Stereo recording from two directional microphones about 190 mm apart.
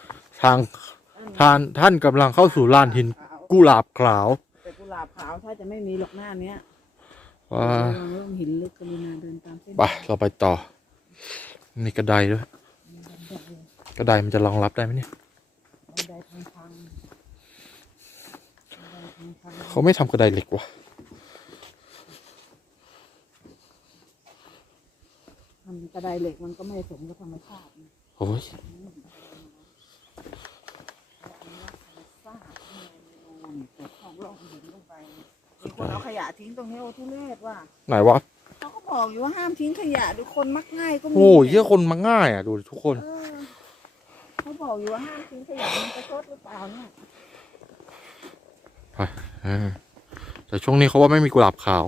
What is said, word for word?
ทางท่านท่านกำลังเข้าสู่ลานหินกุหลาบขาวแต่กุหลาบขาวถ้าจะไม่มีหลอกหน้าเนี้ยว่าหินลึกกรุณาเดินตามเส้นไปเราไปต่อมีกระไดด้วยกระไดมันจะรองรับได้ไหมเนี่ยเขาไม่ทำกระไดเหล็กวะทำกระไดเหล็กมันก็ไม่สมกับธรรมชาติโอ้ยมีคนเอาขยะทิ้งตรงนี้โอ้ทุเรศว่ะไหนวะเขาก็บอกอยู่ว่าห้ามทิ้งขยะดูคนมักง่ายก็มีโอ้ยเยอะคนมักง่ายอ่ะดูทุกคนเขาบอกอยู่ว่าห้ามทิ้งขยะมันจะโทษหรือเปล่าเนี่ยแต่ช่วงนี้เขาว่าไม่มีกุหลาบขาว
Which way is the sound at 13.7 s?
15° left (ahead or behind).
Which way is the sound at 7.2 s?
5° left (ahead or behind).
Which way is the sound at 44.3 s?
15° left (ahead or behind).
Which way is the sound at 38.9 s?
35° left (ahead or behind).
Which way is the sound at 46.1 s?
15° left (ahead or behind).